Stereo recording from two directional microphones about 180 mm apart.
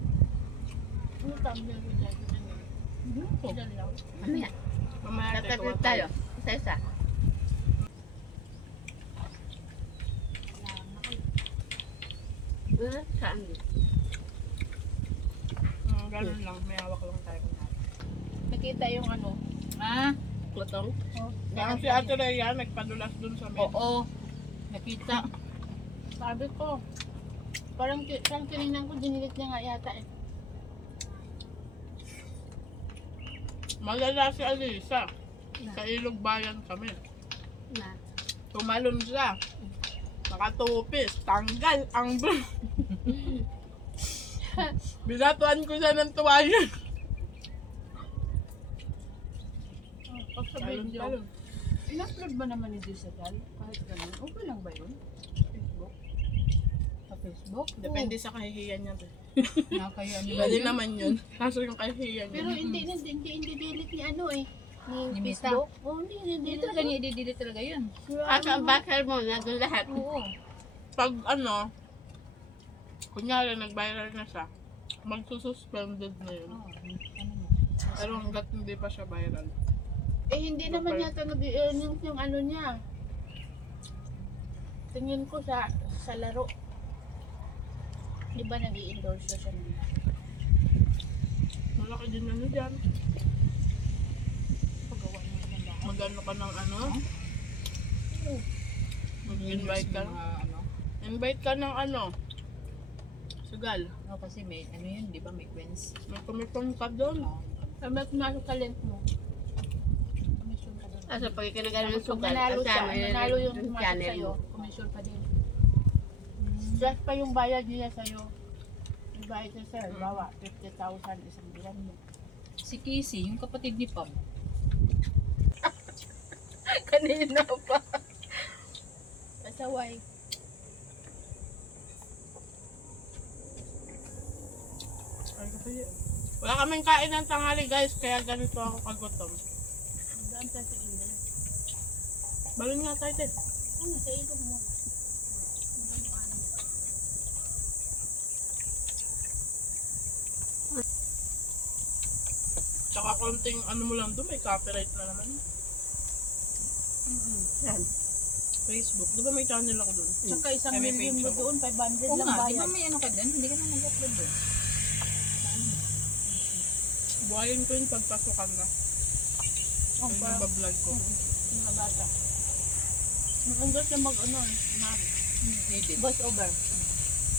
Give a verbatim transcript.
Mamaya tayo tayo. Isa-isa. Eh, saan din? Hmm, gano'n lang. May hawak lang tayo. Nakita yung ano? Ah, klotong? Oh. Parang si Ate Rhea nagpadulas dun sa media. Oo. Nakita. Sabi ko. Parang, parang tinignan ko, dinilit niya nga yata eh. Malala si Alisa. Na. Sa Ilog Bayan kami. Na. Tumalon siya. Nakatupis. Tanggal ang bro. Binatuan ko siya ng tuwayan. Pag sa video, in-upload ba naman ni Jessica? Kahit gano'n, okay lang ba yun? Facebook? Sa Facebook? Depende oh. Sa kahihiyan niya. Nakakahiyan niya. Pwede naman yun. Kaso yung kahihiyan niya. Pero hindi, hindi, hindi, hindi delete ni ano eh. Ni, ni Facebook? Oo, oh, hindi, hindi. Hindi talaga niya i-delete talaga yun. Kaso ang backer mo, nandun lahat. Oo. Pag ano, kunyari nag-viral na siya, magsususpended na yun. Oh, ano mo? Pero hanggat hindi pa siya viral. Eh hindi so, naman yata nag-earn yung, yung ano niya. Tingin ko sa sa laro. Di ba nag-i-endorse siya naman? Malaki din ano dyan. Pagawa mo naman ba? Mag-ano ka ng ano? Huh? Mag-invite ka. Uh, ano? Invite ka ng ano? Sugal. No, kasi may ano yun, di ba? May friends. May commission ka doon. Sabi at nasa talent mo. Ah, so pag ikinagano ng sugal, manalo siya, manalo yung sumagot sa'yo, commission pa din. Hmm. Just pa yung bayad niya sa'yo. Yung bayad niya sa'yo, bawa, fifty thousand isang bilan mo. Si Casey, yung kapatid ni Pam. Kanina pa. Pasaway. Wala kaming kain ng tanghali guys, kaya ganito ako kagutom. Daan tayo sa ilog. Balon nga tayo din. Ano, sa ilog muna. Tsaka konting ano mo lang doon, may copyright na naman. Mm-hmm. Yan. Facebook. Di ba may channel ako doon? Tsaka isang million mo doon, five hundred lang bayad. Di ba may ano ka doon? Hindi ka na nag-upload doon. Buhayin ko yung pagpasukan na. Oh, yung nabablog ko. Yung mga bata. Ang gas na mag ano eh. Mag. Voice over.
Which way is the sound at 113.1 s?
5° right (ahead or behind).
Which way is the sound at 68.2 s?
10° left (ahead or behind).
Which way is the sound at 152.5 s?
Centre (ahead or behind).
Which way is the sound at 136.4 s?
Centre (ahead or behind).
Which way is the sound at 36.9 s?
45° left (ahead or behind).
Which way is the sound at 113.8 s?
10° left (ahead or behind).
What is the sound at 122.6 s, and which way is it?
A woman's voice, centre (ahead or behind).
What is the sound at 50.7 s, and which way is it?
Speech, 5° right (ahead or behind).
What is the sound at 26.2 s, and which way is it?
Speech, 10° right (ahead or behind).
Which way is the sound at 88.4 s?
10° right (ahead or behind).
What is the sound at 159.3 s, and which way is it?
Speech, centre (ahead or behind).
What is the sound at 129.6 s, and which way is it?
A woman's voice, 10° right (ahead or behind).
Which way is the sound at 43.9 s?
Centre (ahead or behind).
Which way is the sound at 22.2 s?
5° left (ahead or behind).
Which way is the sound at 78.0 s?
5° left (ahead or behind).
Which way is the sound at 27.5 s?
5° right (ahead or behind).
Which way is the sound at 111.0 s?
10° left (ahead or behind).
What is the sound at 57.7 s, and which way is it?
Speech, 5° left (ahead or behind).